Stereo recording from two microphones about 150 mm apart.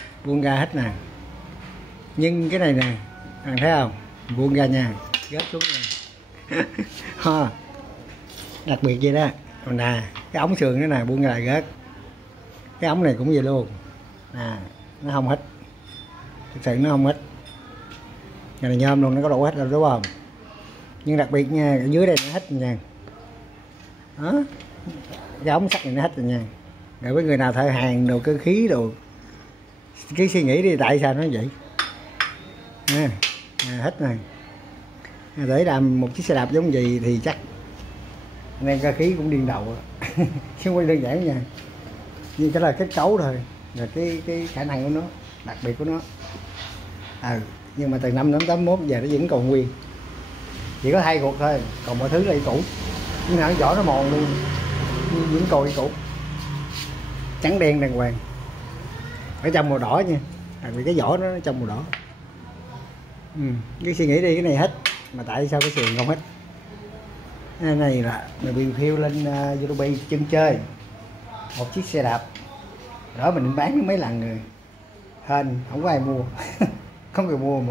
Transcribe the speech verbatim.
buông ra hết nè. Nhưng cái này nè, bạn thấy không? Buông ra nha, rớt xuống nha. Ha. Đặc biệt vậy đó. Nè, cái ống sườn đó nè, buông ra lại rớt. Cái ống này cũng vậy luôn. Nè, nó không hít. Thực sự nó không hít. Cái này nhôm luôn, nó có đủ hết rồi đúng không? Nhưng đặc biệt nha, ở dưới đây nó hít nha. Đó. Cái ống sắt này nó hít rồi nha. Rồi với người nào thợ hàng đồ cơ khí đồ, cái suy nghĩ đi tại sao nó vậy nè, hết này để làm một chiếc xe đạp giống gì thì chắc anh em cơ khí cũng điên đầu chứ không phải đơn giản nha. Nhưng cái là kết cấu thôi, rồi cái cái khả năng của nó, đặc biệt của nó. Ừ, nhưng mà từ năm đến tám mốt giờ nó vẫn còn nguyên, chỉ có hai cuộc thôi, còn mọi thứ là cũ. Nhưng hẳn vỏ nó mòn luôn, nhưng vẫn còn cũ, trắng đen đàng hoàng, ở trong màu đỏ nha, đặc biệt cái vỏ nó trong màu đỏ. Ừ, cái suy nghĩ đi, cái này hết mà tại sao cái sườn không hết? Cái này là mình review lên uh, YouTube chân chơi một chiếc xe đạp đó, mình bán mấy lần rồi hên không có ai mua. Không người mua mà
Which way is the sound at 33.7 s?
Centre (ahead or behind).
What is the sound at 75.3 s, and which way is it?
Speech, 15° left (ahead or behind).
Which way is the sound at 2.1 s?
10° left (ahead or behind).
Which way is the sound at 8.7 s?
45° right (ahead or behind).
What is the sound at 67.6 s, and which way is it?
Speech, 20° left (ahead or behind).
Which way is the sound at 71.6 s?
10° left (ahead or behind).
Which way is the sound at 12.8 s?
Centre (ahead or behind).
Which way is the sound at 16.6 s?
10° left (ahead or behind).